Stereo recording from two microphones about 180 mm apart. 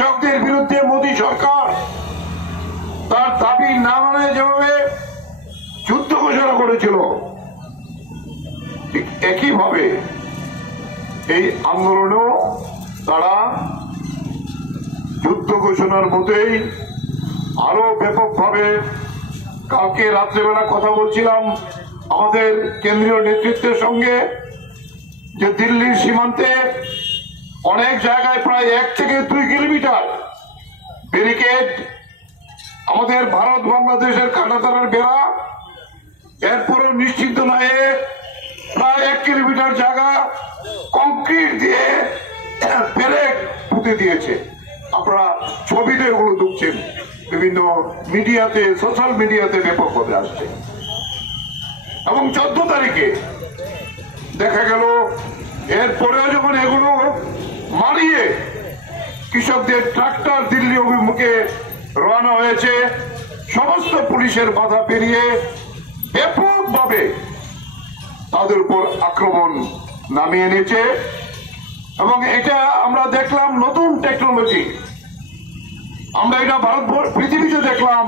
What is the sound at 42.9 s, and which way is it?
A man's voice, 45° right (ahead or behind).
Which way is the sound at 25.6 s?
60° right (ahead or behind).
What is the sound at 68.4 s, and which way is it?
A man's voice, 55° right (ahead or behind).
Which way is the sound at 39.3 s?
45° right (ahead or behind).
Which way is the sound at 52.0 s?
45° right (ahead or behind).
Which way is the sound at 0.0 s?
55° right (ahead or behind).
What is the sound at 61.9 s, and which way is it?
A man's voice, 55° right (ahead or behind).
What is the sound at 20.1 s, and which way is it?
A man's voice, 40° right (ahead or behind).